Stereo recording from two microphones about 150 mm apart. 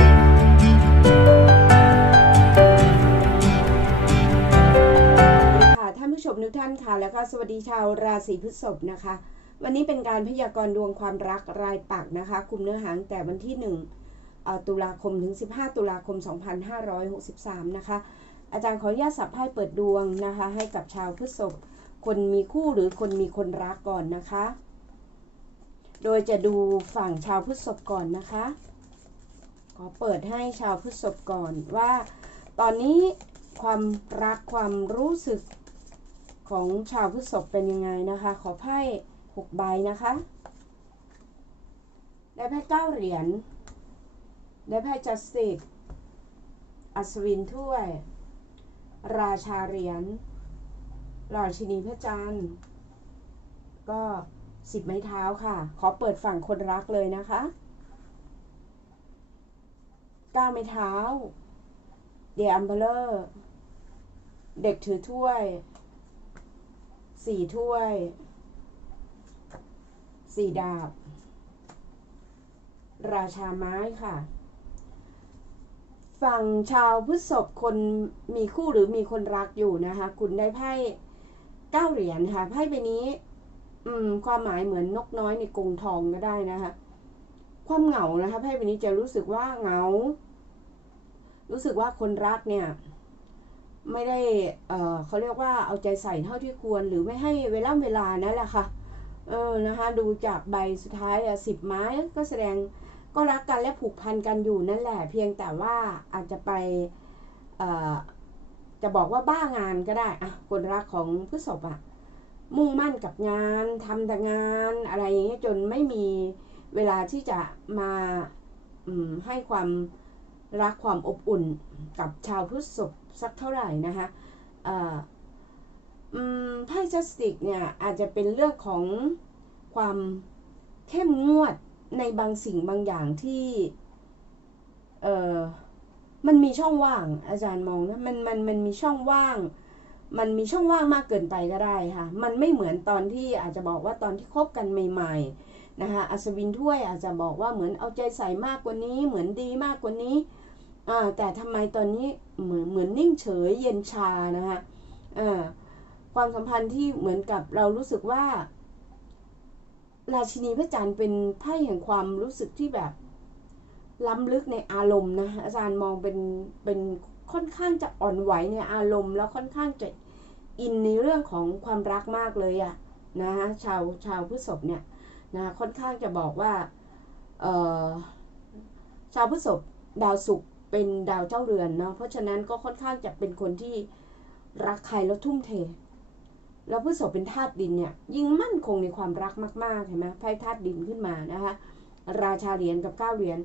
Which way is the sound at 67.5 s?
40° right (ahead or behind).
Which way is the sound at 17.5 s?
45° right (ahead or behind).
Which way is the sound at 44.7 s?
30° right (ahead or behind).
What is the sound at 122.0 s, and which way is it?
Speech, 40° right (ahead or behind).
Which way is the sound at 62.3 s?
40° right (ahead or behind).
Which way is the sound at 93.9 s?
40° right (ahead or behind).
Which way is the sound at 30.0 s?
45° right (ahead or behind).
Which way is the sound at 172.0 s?
40° right (ahead or behind).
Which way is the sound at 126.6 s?
35° right (ahead or behind).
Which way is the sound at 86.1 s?
40° right (ahead or behind).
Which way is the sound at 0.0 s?
Centre (ahead or behind).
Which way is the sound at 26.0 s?
40° right (ahead or behind).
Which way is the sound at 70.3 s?
35° right (ahead or behind).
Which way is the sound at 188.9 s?
40° right (ahead or behind).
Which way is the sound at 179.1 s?
35° right (ahead or behind).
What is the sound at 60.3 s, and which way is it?
A woman's voice, 40° right (ahead or behind).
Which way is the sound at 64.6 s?
40° right (ahead or behind).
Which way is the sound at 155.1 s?
35° right (ahead or behind).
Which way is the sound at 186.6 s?
40° right (ahead or behind).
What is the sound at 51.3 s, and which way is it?
A woman's voice, 25° right (ahead or behind).